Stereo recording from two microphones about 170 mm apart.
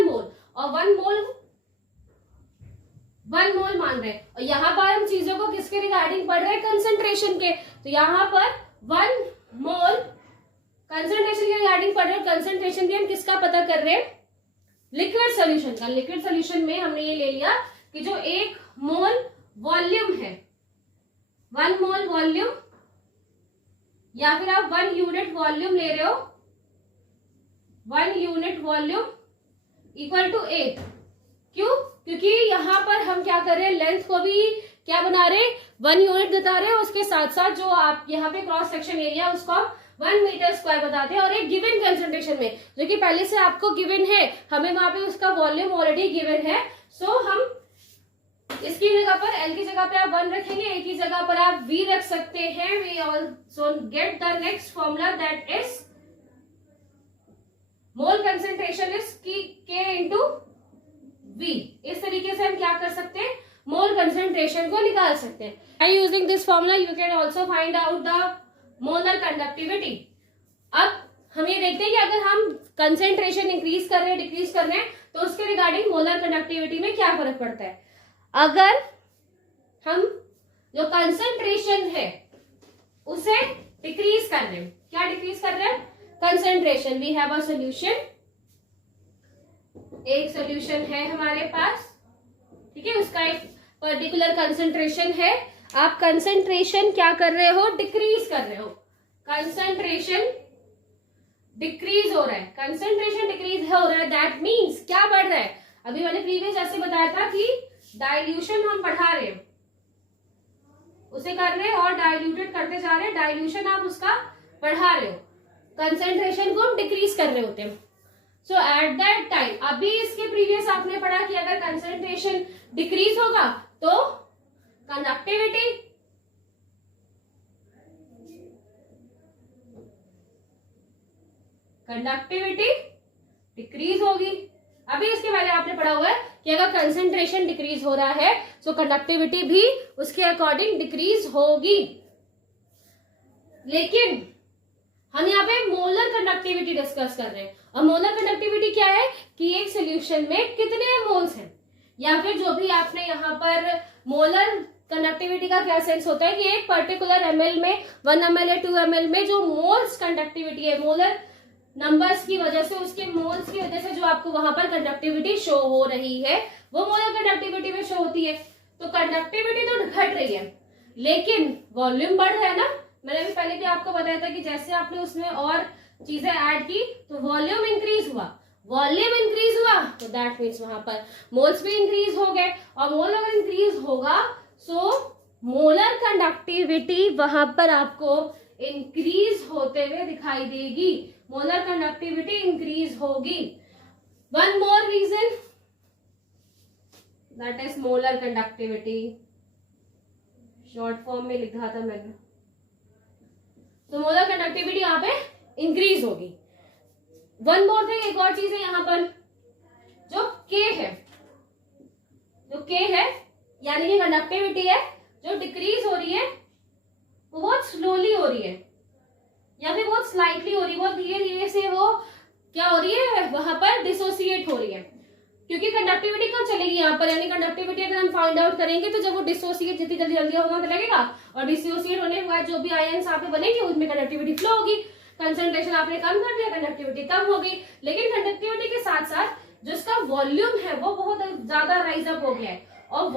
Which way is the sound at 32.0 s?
30° right (ahead or behind).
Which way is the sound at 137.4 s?
25° right (ahead or behind).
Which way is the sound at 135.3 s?
30° right (ahead or behind).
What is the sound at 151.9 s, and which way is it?
A woman's voice, 35° right (ahead or behind).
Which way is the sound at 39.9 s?
30° right (ahead or behind).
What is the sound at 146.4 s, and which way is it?
A woman's voice, 35° right (ahead or behind).